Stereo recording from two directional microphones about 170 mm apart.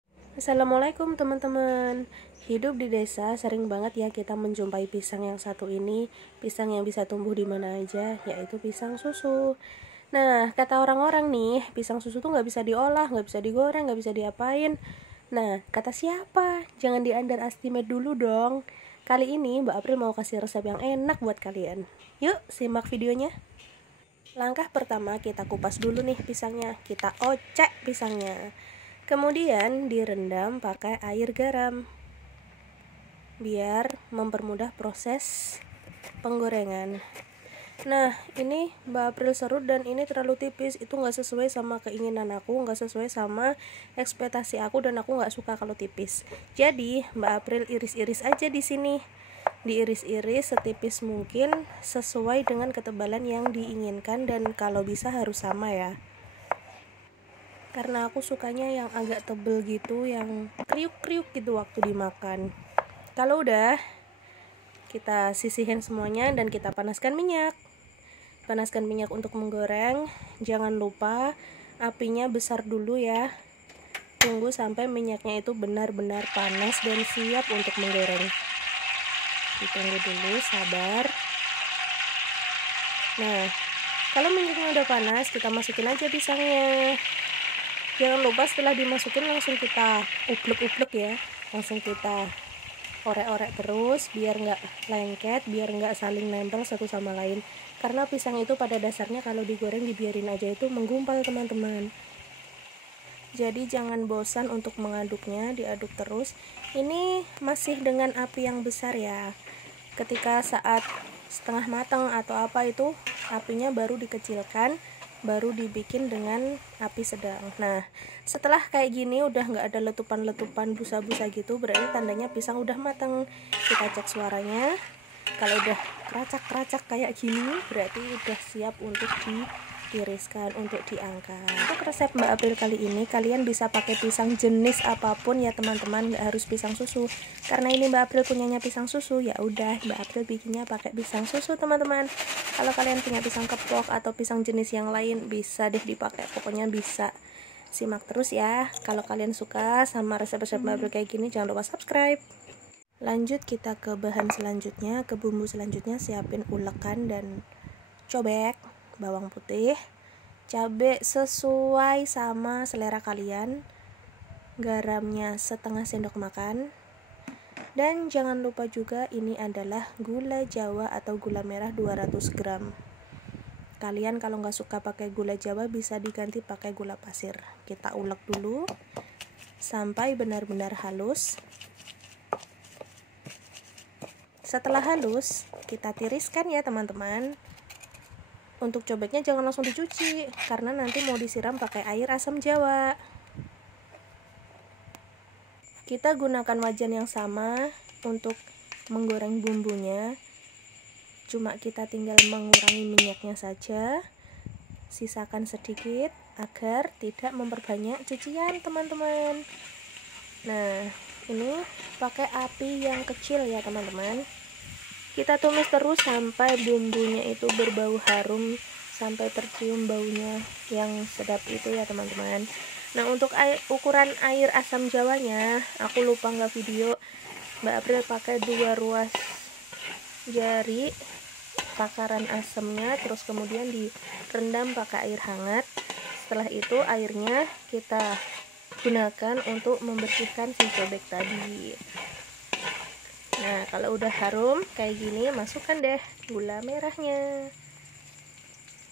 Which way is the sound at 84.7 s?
35° right (ahead or behind).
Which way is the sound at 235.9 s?
20° right (ahead or behind).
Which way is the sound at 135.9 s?
30° right (ahead or behind).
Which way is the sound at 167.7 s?
25° right (ahead or behind).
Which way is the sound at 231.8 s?
30° right (ahead or behind).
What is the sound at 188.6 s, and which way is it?
Speech, 25° right (ahead or behind).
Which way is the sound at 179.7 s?
30° right (ahead or behind).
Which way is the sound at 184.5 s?
30° right (ahead or behind).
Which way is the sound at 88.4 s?
35° right (ahead or behind).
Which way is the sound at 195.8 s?
35° right (ahead or behind).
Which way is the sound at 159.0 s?
30° right (ahead or behind).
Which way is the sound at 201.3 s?
30° right (ahead or behind).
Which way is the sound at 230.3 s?
25° right (ahead or behind).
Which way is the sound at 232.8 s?
30° right (ahead or behind).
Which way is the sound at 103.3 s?
30° right (ahead or behind).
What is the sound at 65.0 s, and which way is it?
A woman's voice, 35° right (ahead or behind).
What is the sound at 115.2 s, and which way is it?
Speech, 15° right (ahead or behind).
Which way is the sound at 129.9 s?
15° right (ahead or behind).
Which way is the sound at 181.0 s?
30° right (ahead or behind).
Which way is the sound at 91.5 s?
30° right (ahead or behind).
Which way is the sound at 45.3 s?
35° right (ahead or behind).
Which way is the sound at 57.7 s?
35° right (ahead or behind).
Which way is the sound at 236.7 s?
25° right (ahead or behind).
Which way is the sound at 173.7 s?
30° right (ahead or behind).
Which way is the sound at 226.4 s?
30° right (ahead or behind).